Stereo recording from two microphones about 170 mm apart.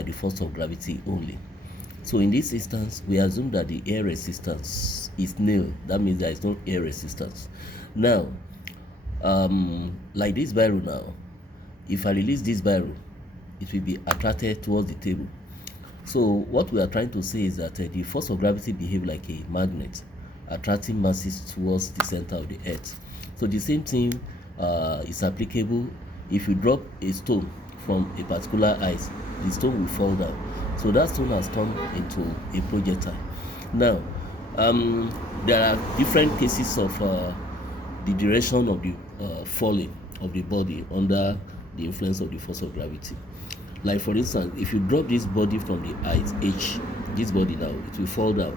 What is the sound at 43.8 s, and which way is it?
Speech, 50° left (ahead or behind).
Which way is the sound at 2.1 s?
80° left.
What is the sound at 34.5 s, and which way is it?
Speech, 65° left (ahead or behind).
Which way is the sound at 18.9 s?
60° left (ahead or behind).